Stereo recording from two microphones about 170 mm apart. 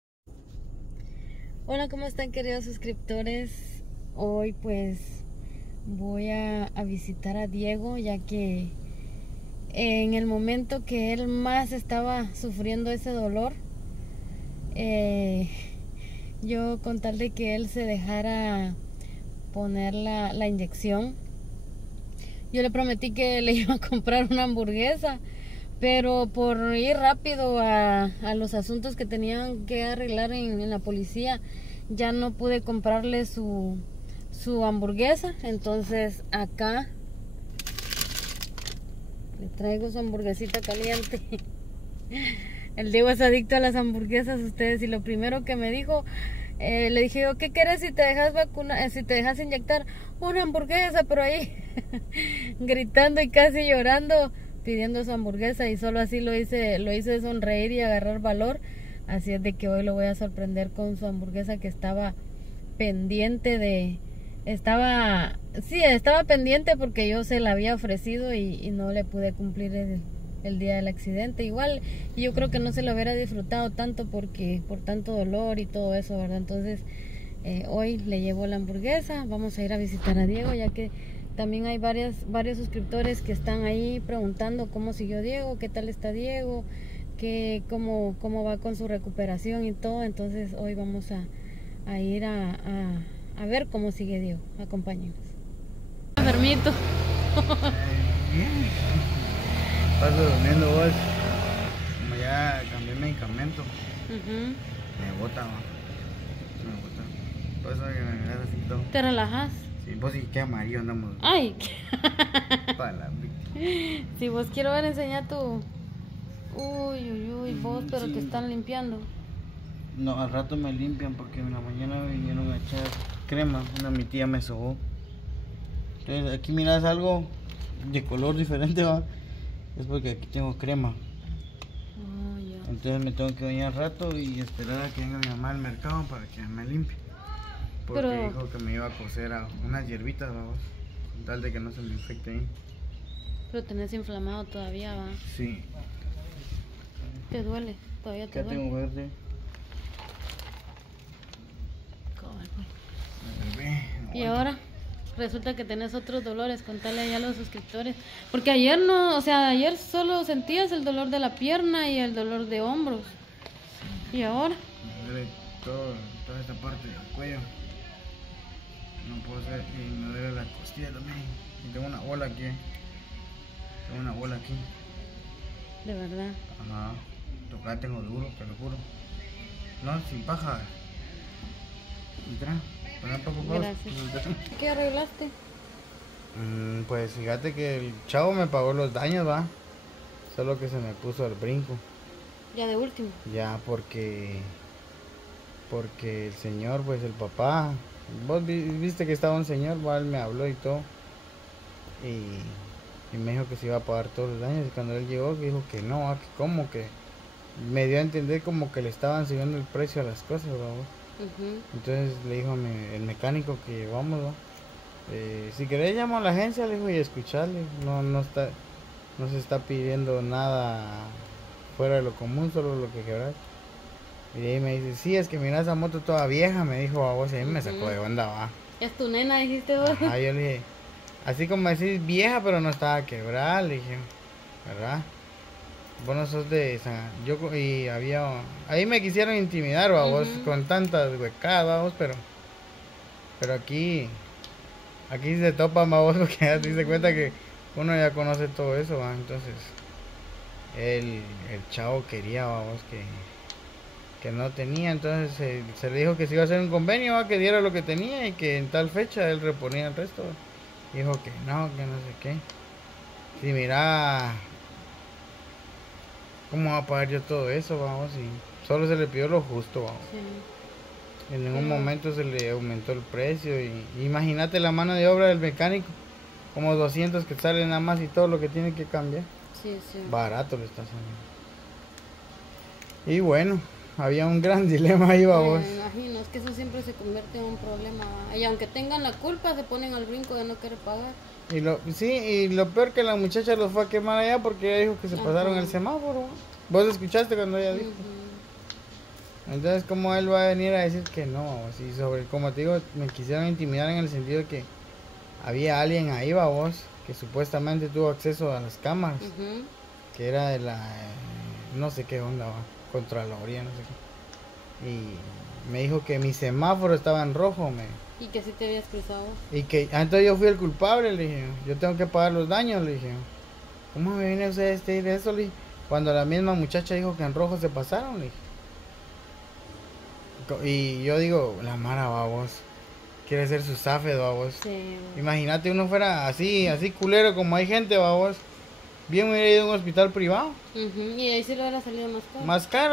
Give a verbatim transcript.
Hola, ¿cómo están, queridos suscriptores? Hoy pues voy a, a visitar a Diego, ya que en el momento que él más estaba sufriendo ese dolor, eh, yo con tal de que él se dejara poner la, la inyección, yo le prometí que le iba a comprar una hamburguesa, pero por ir rápido a, a los asuntos que tenían que arreglar en, en la policía, ya no pude comprarle su, su hamburguesa. Entonces acá le traigo su hamburguesita caliente. El Diego es adicto a las hamburguesas, ustedes, y lo primero que me dijo, eh, le dije yo, ¿qué quieres si te dejas vacunar, si te dejas inyectar una hamburguesa? Pero ahí gritando y casi llorando, pidiendo su hamburguesa, y solo así lo hice, lo hice sonreír y agarrar valor. Así es de que hoy lo voy a sorprender con su hamburguesa, que estaba pendiente de, estaba, sí, estaba pendiente porque yo se la había ofrecido y, y no le pude cumplir el, el día del accidente. Igual, y yo creo que no se lo hubiera disfrutado tanto porque, por tanto dolor y todo eso, ¿verdad? Entonces, eh, hoy le llevo la hamburguesa. Vamos a ir a visitar a Diego, ya que también hay varias, varios suscriptores que están ahí preguntando cómo siguió Diego, qué tal está Diego, que cómo, cómo va con su recuperación y todo. Entonces hoy vamos a, a ir a, a, a ver cómo sigue Diego. Acompáñenos. Enfermito. Paso durmiendo vos. Como ya cambié medicamento, uh-huh. me bota, me bota. Por eso que me agarras así todo. ¿Te relajas? Sí, vos sí, qué amarillo andamos. Ay. Para la... Si vos quiero ver, enseñar tu... Uy, uy, uy, vos, pero sí. Te están limpiando. No, al rato me limpian porque en la mañana vinieron a echar crema. Una mi tía me sobó. Entonces aquí miras algo de color diferente, va. Es porque aquí tengo crema. Oh, ya. Entonces me tengo que bañar al rato y esperar a que venga mi mamá al mercado para que me limpie. Porque pero... dijo que me iba a cocer a unas hierbitas, vamos, con tal de que no se me infecte ahí. Pero tenés inflamado todavía, va. Sí. ¿Te duele? ¿Todavía te duele? Tengo verde. No, y ahora resulta que tenés otros dolores. Contale ahí a los suscriptores, porque ayer no, o sea, ayer solo sentías el dolor de la pierna y el dolor de hombros. Sí. ¿Y ahora? Me duele todo, toda esta parte del cuello. No puedo hacer, y me duele la costilla también. Y tengo una bola aquí. Tengo una bola aquí. ¿De verdad? Ajá. Acá tengo duro, te lo juro. No, sin paja. Entra. Gracias. ¿Qué arreglaste? Mm, pues fíjate que el chavo me pagó los daños, va. Solo que se me puso el brinco. Ya de último. Ya, porque... Porque el señor, pues el papá... Vos viste que estaba un señor, va, él me habló y todo. Y... Y me dijo que se iba a pagar todos los daños. Y cuando él llegó, dijo que no, que como que... Me dio a entender como que le estaban subiendo el precio a las cosas, ¿va? Uh-huh. Entonces le dijo a mi, el mecánico que llevamos, ¿va? Eh, si querés llamo a la agencia, le dijo, y escucharle. No, no está... No se está pidiendo nada fuera de lo común, solo lo que querás. Y ahí me dice, sí, es que mira esa moto toda vieja, me dijo a vos, y ahí me sacó uh-huh. de onda, va. Es tu nena, dijiste vos. Ajá, yo le dije, así como decís vieja, pero no estaba quebrada, le dije, ¿verdad? Vos no sos de esa, yo, y había, ahí me quisieron intimidar, va, uh-huh. vos, con tantas huecadas, vos, pero, pero aquí, aquí se topan, va, vos, porque ya te diste cuenta que uno ya conoce todo eso, ¿va? Entonces el, el chavo quería, vamos, que, que no tenía, entonces se, se le dijo que se iba a hacer un convenio, ¿va? Que diera lo que tenía y que en tal fecha él reponía el resto. Dijo que no, que no sé qué. Sí, mira, ¿cómo va a pagar yo todo eso, vamos? Y solo se le pidió lo justo, vamos. Sí. En ningún sí. momento se le aumentó el precio y imagínate la mano de obra del mecánico. Como doscientos que salen nada más y todo lo que tiene que cambiar. Sí, sí. Barato le está saliendo. Y bueno, había un gran dilema ahí, vamos. Me imagino, es que eso siempre se convierte en un problema. Y aunque tengan la culpa, se ponen al brinco de no querer pagar. Y lo, sí, y lo peor que la muchacha los fue a quemar allá porque ella dijo que se Ajá. pasaron el semáforo. ¿Vos escuchaste cuando ella dijo? Uh-huh. Entonces, ¿cómo él va a venir a decir que no? Así sobre, como te digo, me quisieron intimidar en el sentido de que había alguien ahí, va vos, que supuestamente tuvo acceso a las cámaras, uh-huh. que era de la, eh, no sé qué onda, va, Contraloría, no sé qué. Y me dijo que mi semáforo estaba en rojo, me. Y que sí te habías cruzado. Y que, ah, entonces yo fui el culpable, le dije, yo tengo que pagar los daños, le dije. ¿Cómo me viene usted a decir eso, le dije? Cuando la misma muchacha dijo que en rojo se pasaron, le dije. Y yo digo, la mara, va vos. Quiere ser su zafe, vos. Sí. Imagínate uno fuera así, así culero como hay gente, vos. Bien hubiera ido a un hospital privado. Uh-huh. Y ahí sí le hubiera salido más caro. Más caro.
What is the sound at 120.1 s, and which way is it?
Speech, 25° left (ahead or behind).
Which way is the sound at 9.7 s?
10° left (ahead or behind).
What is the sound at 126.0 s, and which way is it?
Speech, 25° left (ahead or behind).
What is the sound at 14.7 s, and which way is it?
Speech, 10° left (ahead or behind).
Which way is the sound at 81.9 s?
5° left (ahead or behind).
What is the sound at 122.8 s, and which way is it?
Speech, 10° left (ahead or behind).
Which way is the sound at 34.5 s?
5° left (ahead or behind).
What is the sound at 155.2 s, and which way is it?
Speech, 5° right (ahead or behind).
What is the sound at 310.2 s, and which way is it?
Speech, centre (ahead or behind).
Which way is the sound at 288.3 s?
55° left (ahead or behind).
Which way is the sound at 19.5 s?
10° left (ahead or behind).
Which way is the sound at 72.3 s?
10° left (ahead or behind).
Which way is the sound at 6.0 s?
10° left (ahead or behind).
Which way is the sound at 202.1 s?
5° right (ahead or behind).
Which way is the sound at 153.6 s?
5° left (ahead or behind).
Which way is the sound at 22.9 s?
10° left (ahead or behind).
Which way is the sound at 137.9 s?
Centre (ahead or behind).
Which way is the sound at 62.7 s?
10° left (ahead or behind).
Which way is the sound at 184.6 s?
20° left (ahead or behind).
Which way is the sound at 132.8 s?
30° left (ahead or behind).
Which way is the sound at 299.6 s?
Centre (ahead or behind).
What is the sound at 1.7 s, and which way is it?
Speech, 5° left (ahead or behind).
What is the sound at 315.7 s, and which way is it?
Speech, centre (ahead or behind).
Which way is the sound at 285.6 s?
55° left (ahead or behind).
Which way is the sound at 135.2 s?
Centre (ahead or behind).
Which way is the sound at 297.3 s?
Centre (ahead or behind).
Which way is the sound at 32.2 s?
10° left (ahead or behind).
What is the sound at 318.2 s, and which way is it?
Speech, 60° left (ahead or behind).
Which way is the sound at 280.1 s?
Centre (ahead or behind).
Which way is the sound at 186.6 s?
Centre (ahead or behind).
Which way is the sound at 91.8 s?
5° left (ahead or behind).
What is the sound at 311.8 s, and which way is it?
Speech, centre (ahead or behind).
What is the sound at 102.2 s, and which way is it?
Vehicle, 5° left (ahead or behind).